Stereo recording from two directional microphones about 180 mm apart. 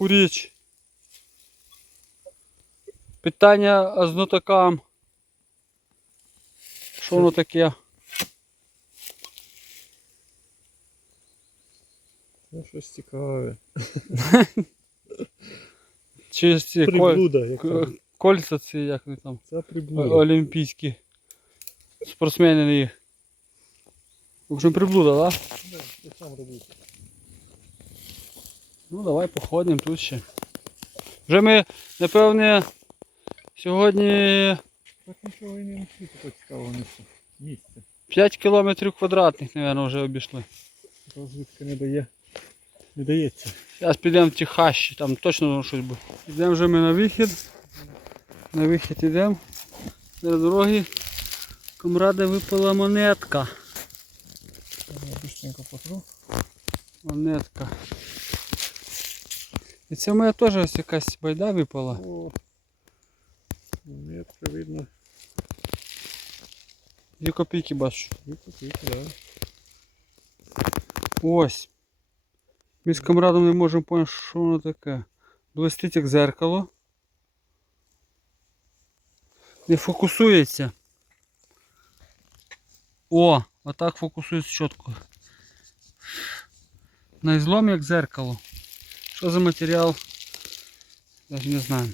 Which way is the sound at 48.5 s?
15° right (ahead or behind).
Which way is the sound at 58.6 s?
Centre (ahead or behind).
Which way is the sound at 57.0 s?
5° right (ahead or behind).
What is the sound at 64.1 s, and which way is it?
Speech, 55° left (ahead or behind).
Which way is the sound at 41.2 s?
25° left (ahead or behind).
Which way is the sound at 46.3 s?
10° right (ahead or behind).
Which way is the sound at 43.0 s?
20° left (ahead or behind).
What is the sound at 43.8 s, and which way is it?
Speech, centre (ahead or behind).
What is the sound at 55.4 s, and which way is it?
Crumpling, 30° left (ahead or behind).